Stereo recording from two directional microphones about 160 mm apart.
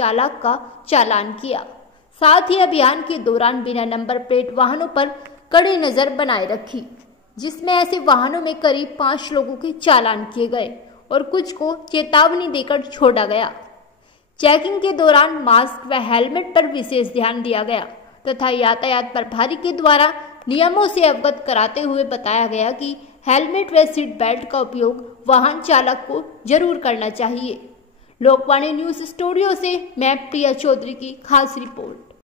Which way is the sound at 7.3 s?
30° left (ahead or behind).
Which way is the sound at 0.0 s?
40° left (ahead or behind).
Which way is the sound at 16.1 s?
30° left (ahead or behind).